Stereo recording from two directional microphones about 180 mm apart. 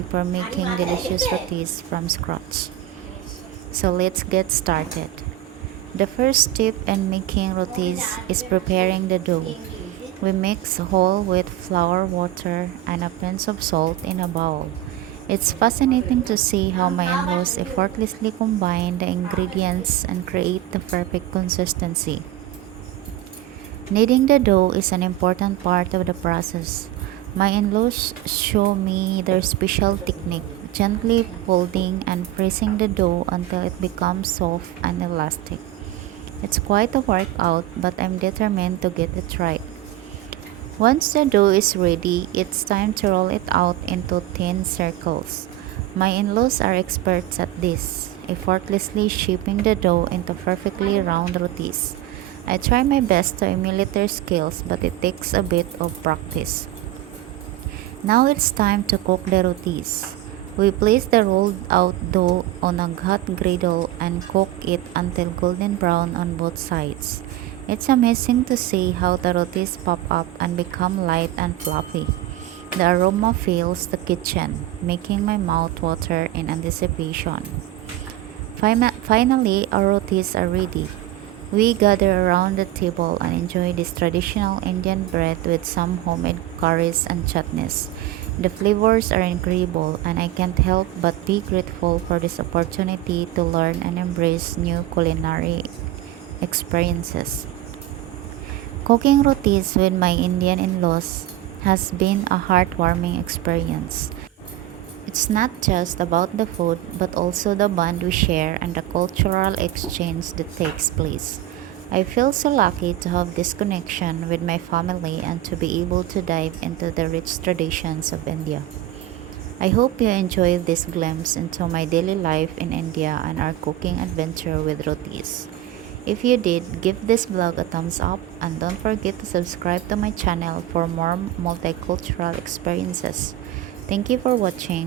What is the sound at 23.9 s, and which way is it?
A woman's voice, 55° right (ahead or behind).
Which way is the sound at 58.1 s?
55° right (ahead or behind).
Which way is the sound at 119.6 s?
50° right (ahead or behind).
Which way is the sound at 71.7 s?
45° right (ahead or behind).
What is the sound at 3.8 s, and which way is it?
A woman's voice, 55° right (ahead or behind).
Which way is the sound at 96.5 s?
55° right (ahead or behind).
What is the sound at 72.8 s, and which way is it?
A woman's voice, 55° right (ahead or behind).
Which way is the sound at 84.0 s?
55° right (ahead or behind).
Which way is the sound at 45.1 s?
55° right (ahead or behind).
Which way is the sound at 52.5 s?
55° right (ahead or behind).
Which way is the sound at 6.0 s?
55° right (ahead or behind).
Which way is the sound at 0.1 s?
55° right (ahead or behind).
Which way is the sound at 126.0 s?
45° right (ahead or behind).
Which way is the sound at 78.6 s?
55° right (ahead or behind).